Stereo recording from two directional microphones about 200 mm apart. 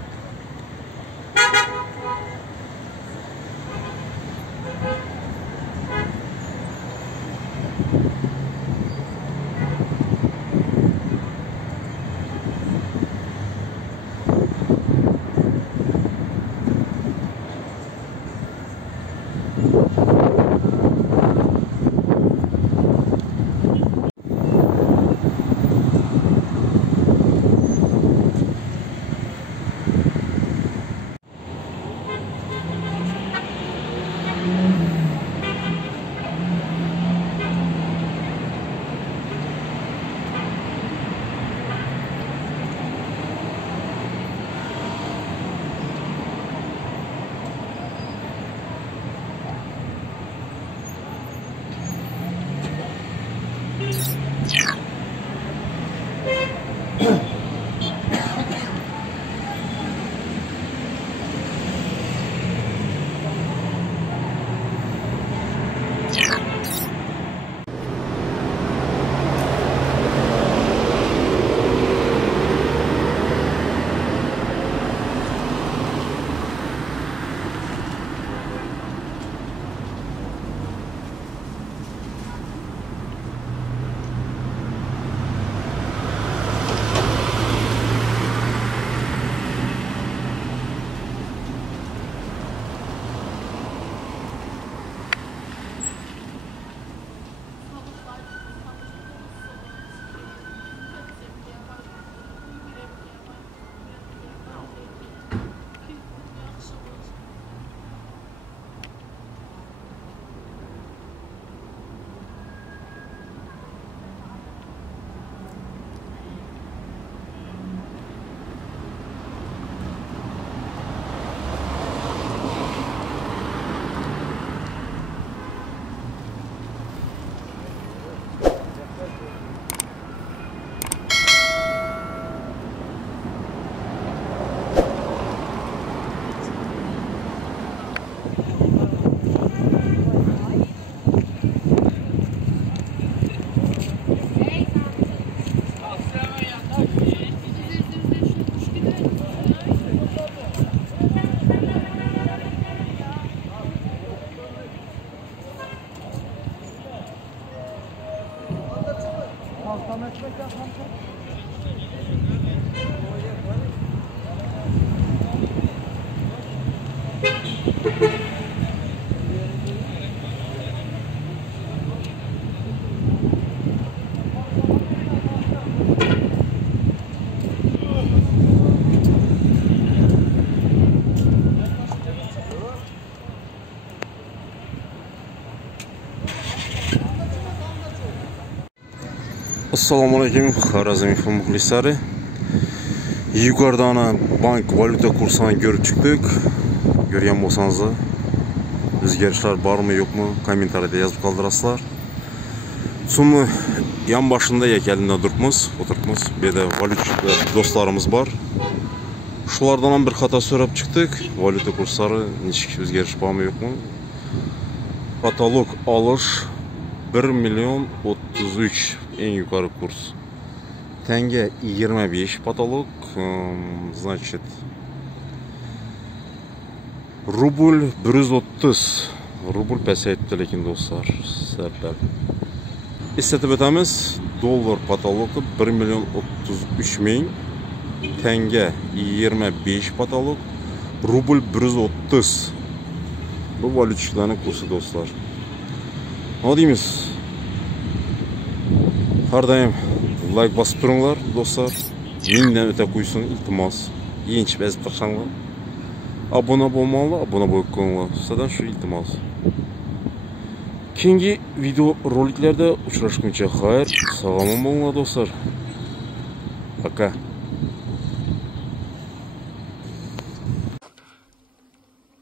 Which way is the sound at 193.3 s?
15° right (ahead or behind).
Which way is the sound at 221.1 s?
15° right (ahead or behind).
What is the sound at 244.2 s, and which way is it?
Speech, 10° right (ahead or behind).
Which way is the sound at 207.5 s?
Centre (ahead or behind).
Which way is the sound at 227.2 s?
15° right (ahead or behind).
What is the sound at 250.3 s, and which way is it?
Speech, 15° right (ahead or behind).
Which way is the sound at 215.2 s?
10° right (ahead or behind).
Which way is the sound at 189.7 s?
15° right (ahead or behind).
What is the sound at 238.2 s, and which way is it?
Speech, 15° right (ahead or behind).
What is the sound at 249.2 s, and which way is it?
Speech, 15° right (ahead or behind).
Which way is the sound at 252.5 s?
10° right (ahead or behind).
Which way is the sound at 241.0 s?
15° right (ahead or behind).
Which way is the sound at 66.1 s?
Centre (ahead or behind).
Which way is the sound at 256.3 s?
10° right (ahead or behind).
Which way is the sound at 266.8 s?
5° right (ahead or behind).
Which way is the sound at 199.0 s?
10° right (ahead or behind).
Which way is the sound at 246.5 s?
15° right (ahead or behind).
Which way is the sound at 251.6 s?
Centre (ahead or behind).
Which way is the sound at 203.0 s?
10° right (ahead or behind).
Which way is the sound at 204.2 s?
Centre (ahead or behind).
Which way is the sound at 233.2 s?
15° right (ahead or behind).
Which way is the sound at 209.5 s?
Centre (ahead or behind).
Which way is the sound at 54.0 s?
Centre (ahead or behind).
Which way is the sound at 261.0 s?
10° right (ahead or behind).